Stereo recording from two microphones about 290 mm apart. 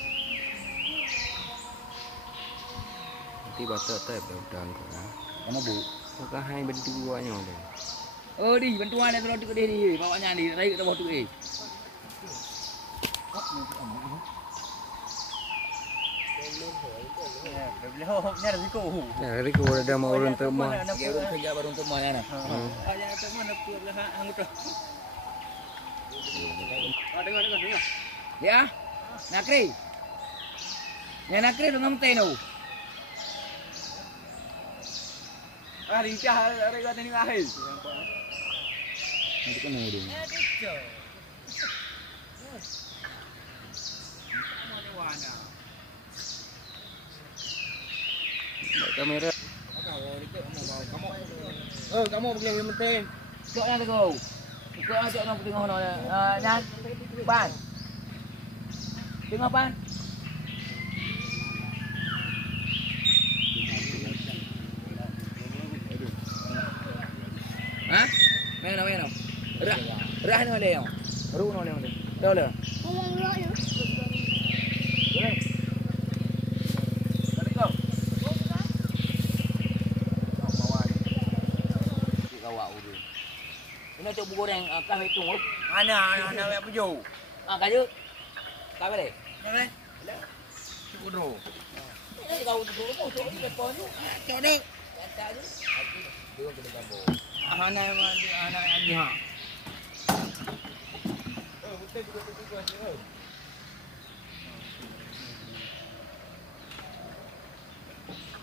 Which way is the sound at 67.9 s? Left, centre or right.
Right.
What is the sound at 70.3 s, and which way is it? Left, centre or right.
Speech, right.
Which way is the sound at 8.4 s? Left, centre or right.
Right.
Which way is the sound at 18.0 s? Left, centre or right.
Centre.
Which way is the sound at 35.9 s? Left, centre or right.
Left.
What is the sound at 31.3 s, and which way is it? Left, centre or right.
Speech, right.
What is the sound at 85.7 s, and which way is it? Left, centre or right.
A man's voice, centre.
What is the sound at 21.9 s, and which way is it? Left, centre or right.
Speech, right.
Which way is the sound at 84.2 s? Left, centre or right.
Centre.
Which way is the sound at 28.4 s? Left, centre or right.
Right.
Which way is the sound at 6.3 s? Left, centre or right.
Centre.